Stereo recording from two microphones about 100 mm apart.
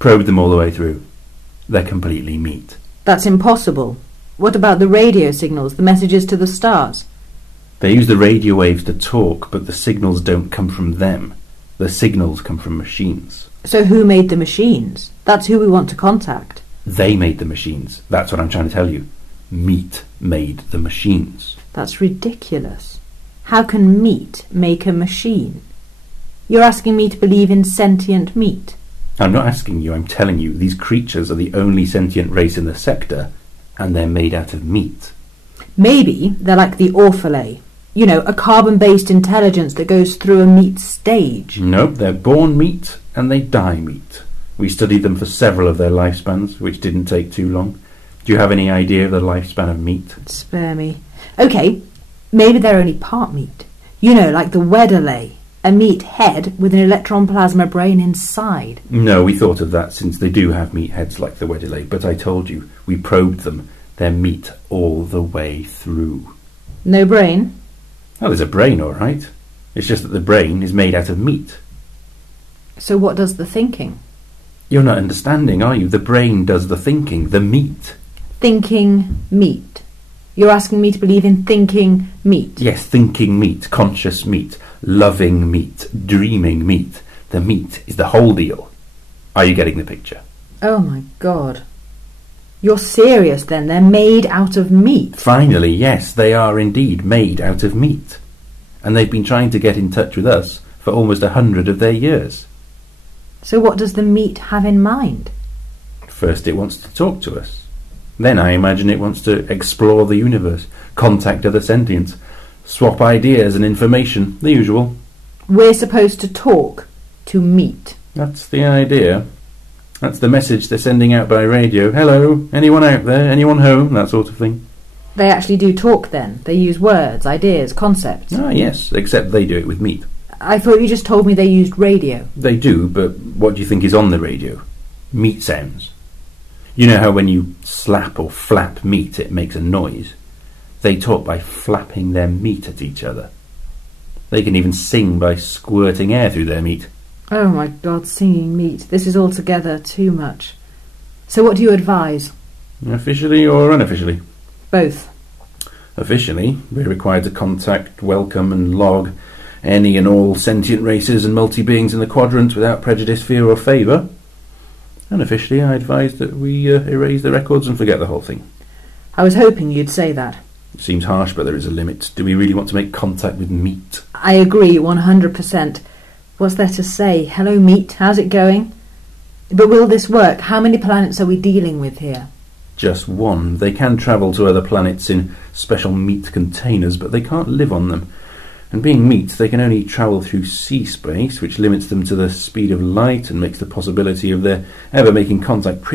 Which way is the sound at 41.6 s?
25° left (ahead or behind).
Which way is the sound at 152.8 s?
25° left (ahead or behind).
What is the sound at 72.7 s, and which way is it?
Speech, 30° right (ahead or behind).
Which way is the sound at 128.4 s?
25° left (ahead or behind).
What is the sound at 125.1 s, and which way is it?
Speech, 30° right (ahead or behind).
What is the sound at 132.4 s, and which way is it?
Speech, 25° left (ahead or behind).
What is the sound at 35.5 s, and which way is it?
Speech, 30° right (ahead or behind).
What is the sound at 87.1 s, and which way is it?
Speech, 20° left (ahead or behind).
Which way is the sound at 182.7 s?
25° left (ahead or behind).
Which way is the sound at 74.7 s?
25° left (ahead or behind).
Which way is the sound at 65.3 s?
25° left (ahead or behind).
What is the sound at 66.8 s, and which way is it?
Speech, 30° right (ahead or behind).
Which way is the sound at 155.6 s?
25° left (ahead or behind).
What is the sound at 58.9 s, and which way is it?
Speech, 25° left (ahead or behind).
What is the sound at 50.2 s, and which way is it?
A woman's voice, 30° right (ahead or behind).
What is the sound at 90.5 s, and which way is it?
A woman's voice, 30° right (ahead or behind).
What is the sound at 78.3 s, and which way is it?
Speech, 30° right (ahead or behind).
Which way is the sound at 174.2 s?
30° right (ahead or behind).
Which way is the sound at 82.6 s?
25° left (ahead or behind).